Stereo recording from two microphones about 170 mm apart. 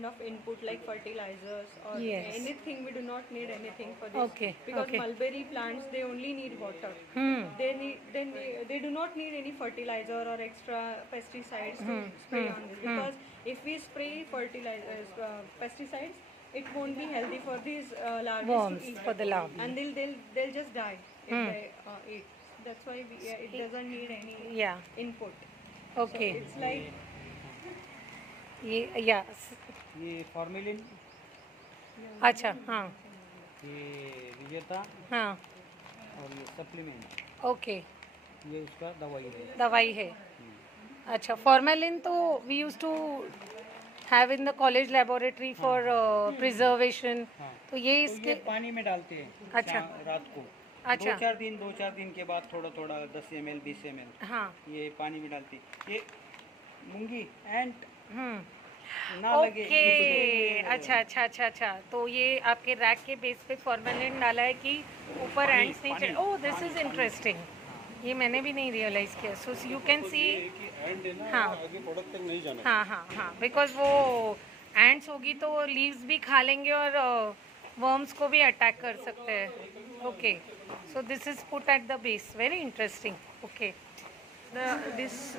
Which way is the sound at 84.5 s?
Centre (ahead or behind).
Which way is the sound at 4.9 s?
35° left (ahead or behind).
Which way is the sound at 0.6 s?
40° left (ahead or behind).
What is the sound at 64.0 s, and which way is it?
A woman's voice, centre (ahead or behind).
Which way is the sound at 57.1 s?
55° left (ahead or behind).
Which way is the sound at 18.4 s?
5° right (ahead or behind).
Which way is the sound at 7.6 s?
40° left (ahead or behind).